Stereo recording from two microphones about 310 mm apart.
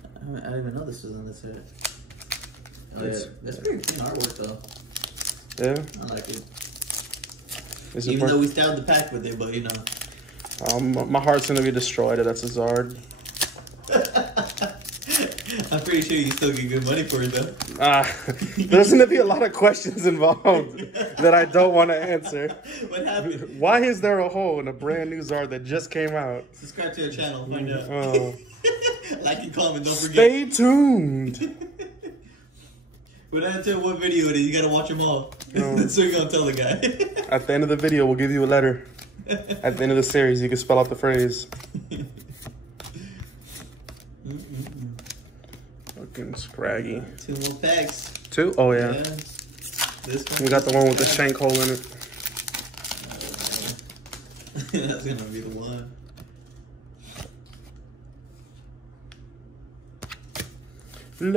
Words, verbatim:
I didn't even know this was on this set. Oh, it's, yeah. That's pretty clean artwork, though. Yeah. I like it. Is even it though we stabbed the pack with it, but you know. Um, my heart's gonna be destroyed if that's a Zard. I'm pretty sure you still get good money for it, though. Ah, uh, there's gonna be a lot of questions involved that I don't want to answer. What happened? Why is there a hole in a brand new Zard that just came out? Subscribe to the channel, find out. Oh. Like and comment, don't forget. Stay tuned. But I tell what video it is, you gotta watch them all. Um, so you're gonna tell the guy. At the end of the video, we'll give you a letter. At the end of the series, you can spell out the phrase. Mm -mm -mm. Fucking scraggy. Two more packs. Two? Oh, yeah. yeah. This one. We got the one with the shank hole in it. Oh, that's gonna be the one.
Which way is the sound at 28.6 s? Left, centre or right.
Right.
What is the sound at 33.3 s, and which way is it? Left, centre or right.
A man's voice, right.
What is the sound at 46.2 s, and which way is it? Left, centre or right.
Speech, centre.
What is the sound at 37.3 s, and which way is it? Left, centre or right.
Speech, centre.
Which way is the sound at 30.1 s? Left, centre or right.
Centre.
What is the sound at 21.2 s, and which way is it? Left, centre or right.
Speech, centre.